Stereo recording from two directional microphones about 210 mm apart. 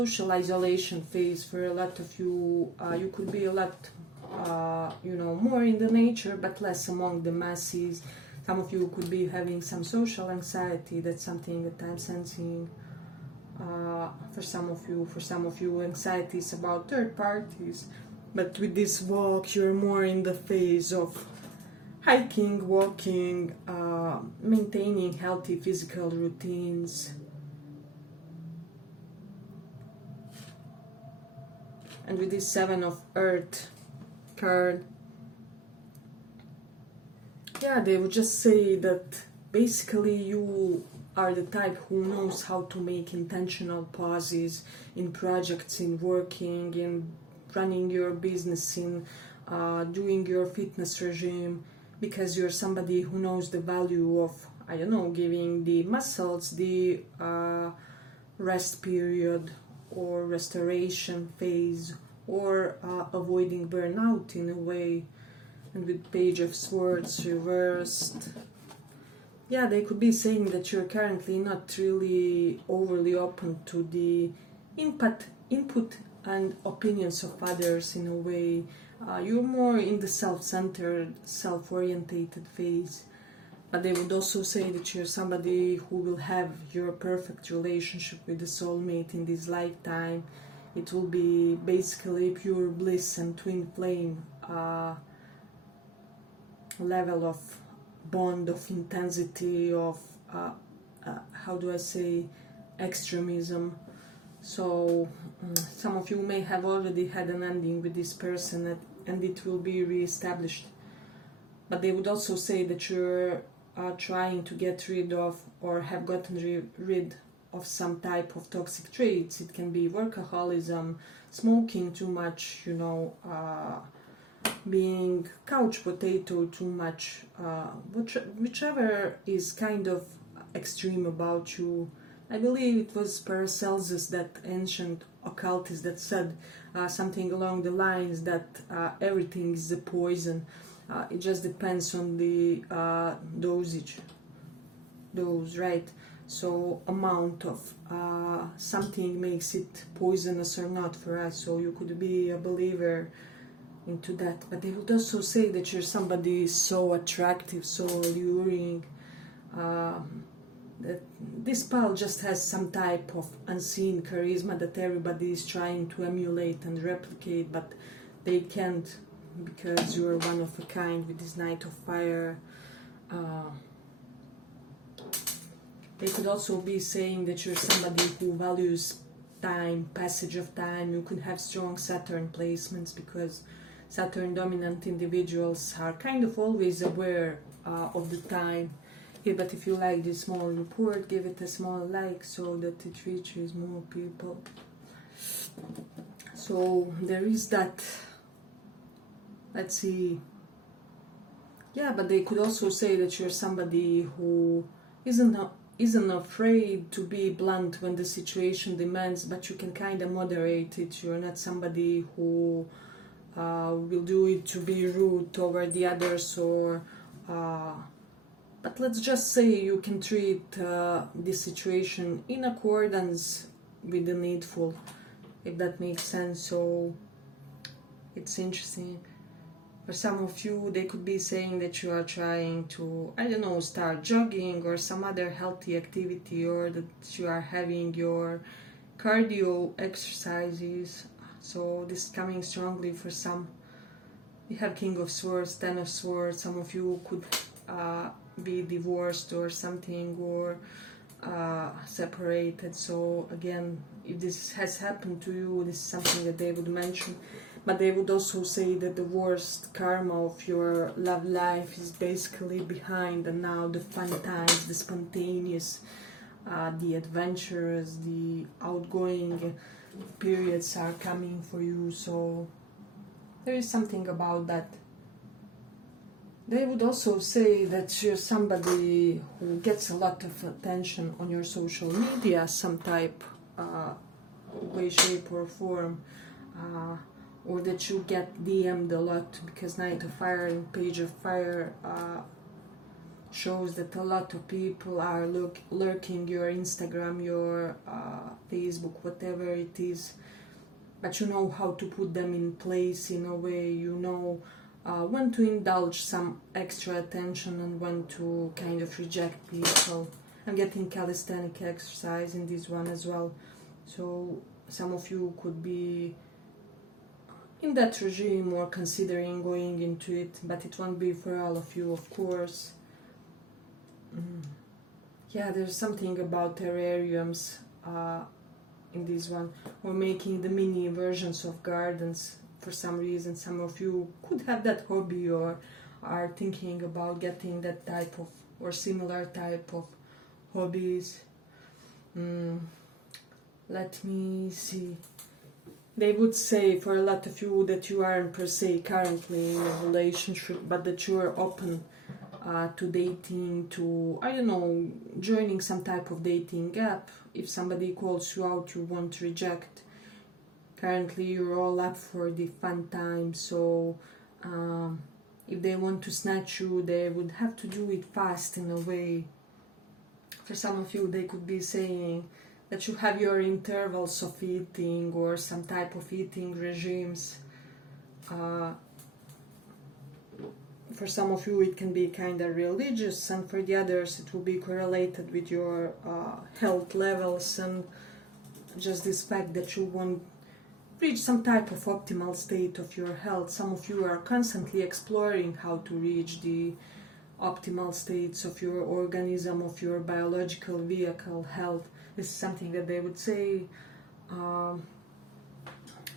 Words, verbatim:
social isolation phase for a lot of you. Uh, you could be a lot, uh, you know, more in the nature, but less among the masses. Some of you could be having some social anxiety. That's something that I'm sensing. Uh, for some of you, for some of you, anxiety is about third parties. But with this walk, you're more in the phase of hiking, walking, uh, maintaining healthy physical routines. And with this Seven of Earth card, yeah, they would just say that basically you are the type who knows how to make intentional pauses in projects, in working, in running your business, in uh, doing your fitness regime, because you're somebody who knows the value of, I don't know, giving the muscles the uh, rest period or restoration phase, or uh, avoiding burnout in a way. And with Page of Swords reversed, yeah, they could be saying that you're currently not really overly open to the input, input and opinions of others in a way. Uh, you're more in the self-centered, self-orientated phase. But they would also say that you're somebody who will have your perfect relationship with the soulmate in this lifetime. It will be basically pure bliss and twin flame uh, level of bond, of intensity, of, uh, uh, how do I say, extremism. So um, some of you may have already had an ending with this person, and it will be re-established. But they would also say that you're uh, trying to get rid of, or have gotten ri rid of some type of toxic traits. It can be workaholism, smoking too much, you know, uh, being couch potato too much, uh, which, whichever is kind of extreme about you. I believe it was Paracelsus, that ancient occultist, that said uh, something along the lines that uh, everything is a poison. Uh, it just depends on the uh, dosage, dose, right? So amount of uh, something makes it poisonous or not for us. So you could be a believer into that. But they would also say that you're somebody so attractive, so alluring, uh, that this pal just has some type of unseen charisma that everybody is trying to emulate and replicate, but they can't, because you're one of a kind with this Knight of Fire. Uh, they could also be saying that you're somebody who values time, passage of time. You could have strong Saturn placements, because Saturn dominant individuals are kind of always aware uh, of the time. Yeah, but if you like this small report, give it a small like so that it reaches more people. So there is that. Let's see. Yeah, but they could also say that you're somebody who isn't isn't afraid to be blunt when the situation demands, but you can kind of moderate it. You're not somebody who uh, will do it to be rude toward the others, or uh, But let's just say you can treat uh, this situation in accordance with the needful, if that makes sense. So it's interesting. For some of you, they could be saying that you are trying to, I don't know, start jogging or some other healthy activity, or that you are having your cardio exercises. So this is coming strongly for some. You have King of Swords, Ten of Swords. Some of you could uh, be divorced or something, or uh, separated. So again, if this has happened to you, this is something that they would mention. But they would also say that the worst karma of your love life is basically behind, and now the fun times, the spontaneous, uh, the adventures, the outgoing periods are coming for you. So there is something about that. They would also say that you're somebody who gets a lot of attention on your social media, some type, uh, way, shape or form. Uh, or that you get D M'd a lot, because Knight of Fire and Page of Fire uh, shows that a lot of people are look, lurking your Instagram, your uh, Facebook, whatever it is, but you know how to put them in place in a way, you know uh, when to indulge some extra attention and when to kind of reject people. I'm getting calisthenic exercise in this one as well, so some of you could be in that regime or considering going into it, but it won't be for all of you, of course. Mm. Yeah, there's something about terrariums uh, in this one, or making the mini versions of gardens. For some reason, some of you could have that hobby or are thinking about getting that type of or similar type of hobbies. Mm. Let me see. They would say for a lot of you that you aren't per se currently in a relationship, but that you are open uh, to dating, to, I don't know, joining some type of dating app. If somebody calls you out, you won't reject. Currently you're all up for the fun time, so um, if they want to snatch you, they would have to do it fast in a way. For some of you, they could be saying that you have your intervals of eating or some type of eating regimes. Uh, for some of you it can be kind of religious, and for the others it will be correlated with your uh, health levels and just this fact that you won't reach some type of optimal state of your health. Some of you are constantly exploring how to reach the optimal states of your organism, of your biological vehicle health. This is something that they would say. Um,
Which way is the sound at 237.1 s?
50° right (ahead or behind).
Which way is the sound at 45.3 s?
55° right (ahead or behind).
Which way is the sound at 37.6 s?
55° right (ahead or behind).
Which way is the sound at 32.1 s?
55° right (ahead or behind).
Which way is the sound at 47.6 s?
55° right (ahead or behind).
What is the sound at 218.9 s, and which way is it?
Speech, 55° right (ahead or behind).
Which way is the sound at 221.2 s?
55° right (ahead or behind).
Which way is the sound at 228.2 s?
50° right (ahead or behind).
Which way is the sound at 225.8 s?
50° right (ahead or behind).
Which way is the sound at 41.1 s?
55° right (ahead or behind).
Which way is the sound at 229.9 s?
50° right (ahead or behind).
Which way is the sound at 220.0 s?
55° right (ahead or behind).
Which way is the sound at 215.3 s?
55° right (ahead or behind).